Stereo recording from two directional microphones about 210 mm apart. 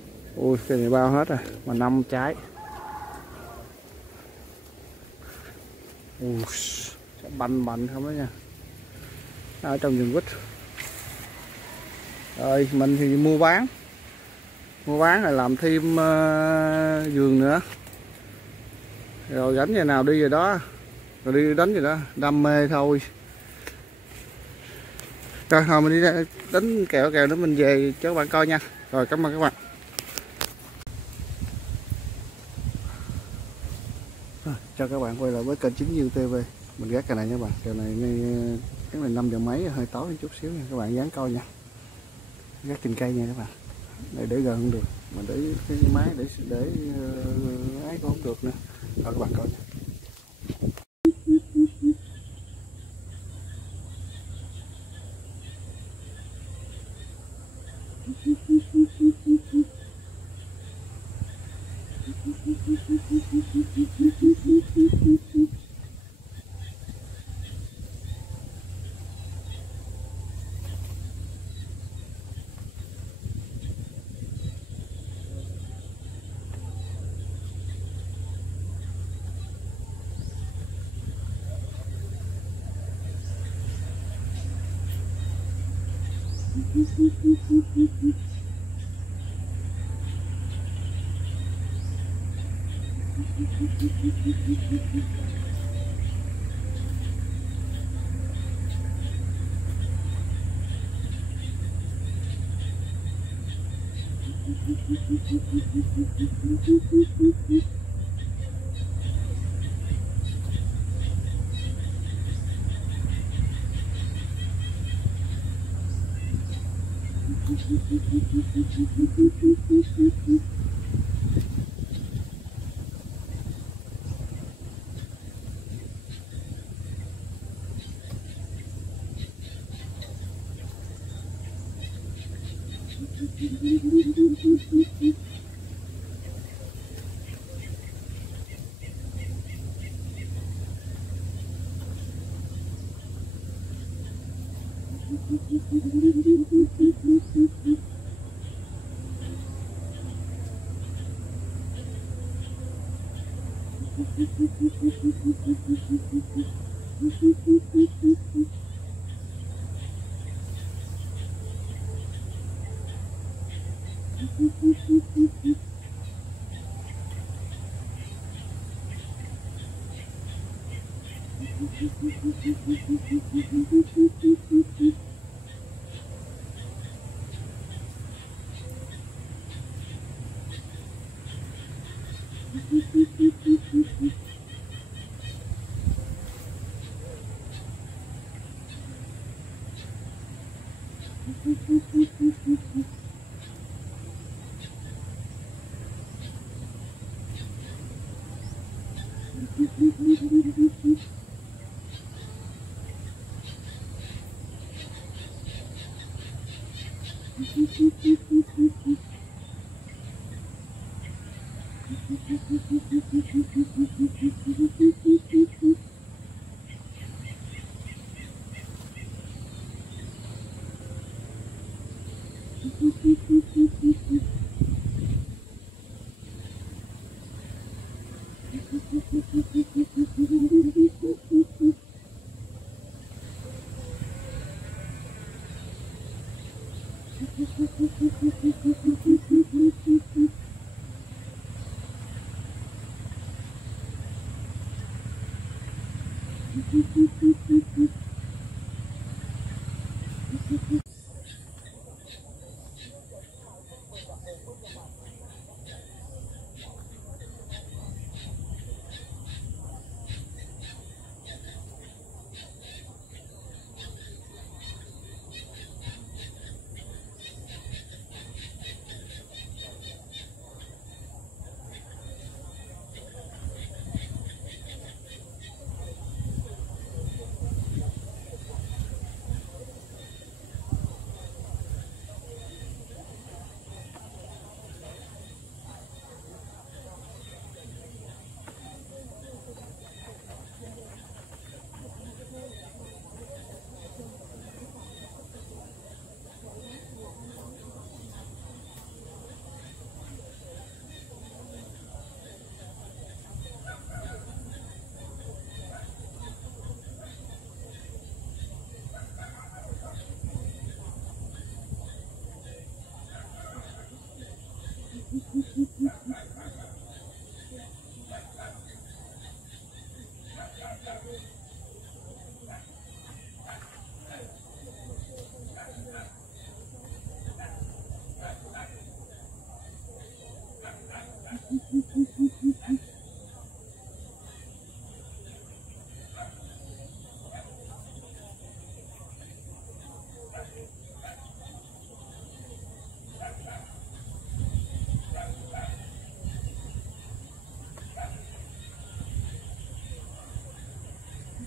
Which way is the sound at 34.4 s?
15° left (ahead or behind).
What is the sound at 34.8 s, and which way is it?
Speech, 5° left (ahead or behind).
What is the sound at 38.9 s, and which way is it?
Speech, 5° left (ahead or behind).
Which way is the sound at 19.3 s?
5° left (ahead or behind).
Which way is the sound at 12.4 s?
15° left (ahead or behind).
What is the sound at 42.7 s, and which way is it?
Speech, 5° left (ahead or behind).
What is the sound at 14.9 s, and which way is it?
Speech, 5° left (ahead or behind).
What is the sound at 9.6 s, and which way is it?
Speech, 5° left (ahead or behind).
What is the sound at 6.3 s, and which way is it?
Speech, centre (ahead or behind).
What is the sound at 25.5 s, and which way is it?
Speech, 5° left (ahead or behind).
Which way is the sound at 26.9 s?
Centre (ahead or behind).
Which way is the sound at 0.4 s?
Centre (ahead or behind).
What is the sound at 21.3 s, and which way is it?
Speech, 5° right (ahead or behind).